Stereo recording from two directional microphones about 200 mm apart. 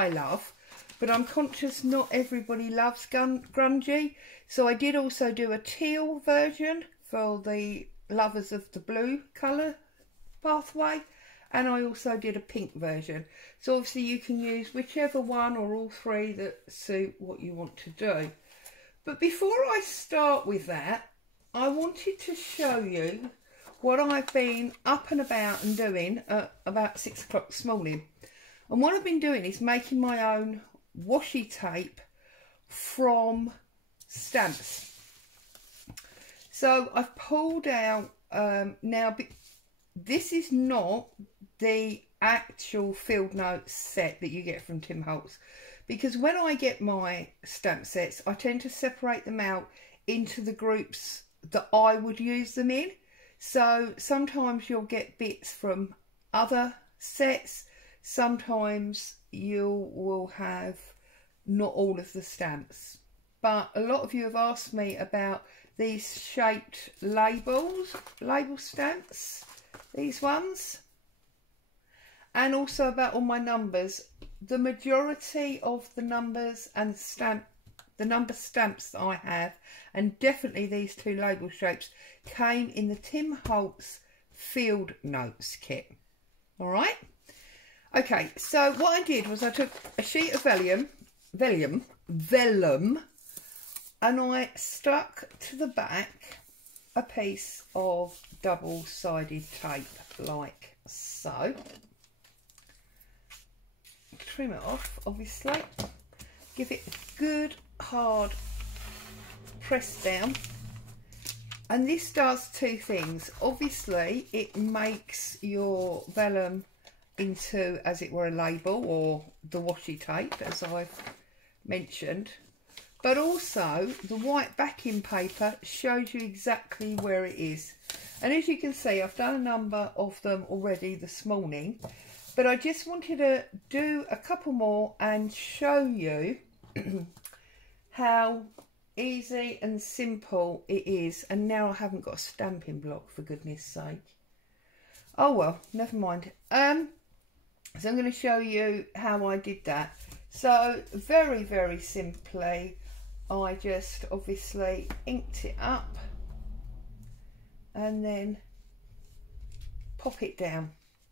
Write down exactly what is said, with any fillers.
I love, but I'm conscious not everybody loves grungy, so I did also do a teal version for the lovers of the blue colour pathway, and I also did a pink version. So obviously you can use whichever one or all three that suit what you want to do. But before I start with that, I wanted to show you what I've been up and about and doing at about six o'clock this morning. And what I've been doing is making my own washi tape from stamps. So I've pulled out, um, now this is not the actual field notes set that you get from Tim Holtz, because when I get my stamp sets I tend to separate them out into the groups that I would use them in. So sometimes you'll get bits from other sets, sometimes you will have not all of the stamps, but a lot of you have asked me about these shaped labels, label stamps, these ones, and also about all my numbers. The majority of the numbers and stamp, the number stamps that I have, and definitely these two label shapes, came in the Tim Holtz Field Notes kit. All right. Okay, so what I did was I took a sheet of vellum, vellum, vellum, and I stuck to the back a piece of double-sided tape like so. Trim it off, obviously. Give it a good hard press down. And this does two things. Obviously, it makes your vellum into, as it were, a label, or the washi tape, as I've mentioned. But also, the white backing paper shows you exactly where it is. And as you can see, I've done a number of them already this morning. But I just wanted to do a couple more and show you how easy and simple it is. And now I haven't got a stamping block, for goodness sake. Oh well, never mind. Um, so I'm going to show you how I did that. So very, very simply, I just obviously inked it up and then pop it down.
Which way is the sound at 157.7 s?
45° left (ahead or behind).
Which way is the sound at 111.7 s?
50° left (ahead or behind).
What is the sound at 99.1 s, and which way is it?
Speech, 50° left (ahead or behind).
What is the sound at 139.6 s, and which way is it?
Speech, 50° left (ahead or behind).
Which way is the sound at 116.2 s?
45° left (ahead or behind).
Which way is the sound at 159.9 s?
45° left (ahead or behind).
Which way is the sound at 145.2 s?
45° left (ahead or behind).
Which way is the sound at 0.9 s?
50° left (ahead or behind).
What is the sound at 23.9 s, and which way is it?
A woman's voice, 50° left (ahead or behind).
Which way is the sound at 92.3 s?
45° left (ahead or behind).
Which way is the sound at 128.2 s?
45° left (ahead or behind).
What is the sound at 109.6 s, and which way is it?
Speech, 50° left (ahead or behind).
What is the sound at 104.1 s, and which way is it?
Speech, 45° left (ahead or behind).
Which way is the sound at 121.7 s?
50° left (ahead or behind).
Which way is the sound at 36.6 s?
45° left (ahead or behind).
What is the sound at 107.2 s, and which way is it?
Speech, 50° left (ahead or behind).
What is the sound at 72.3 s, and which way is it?
Speech, 45° left (ahead or behind).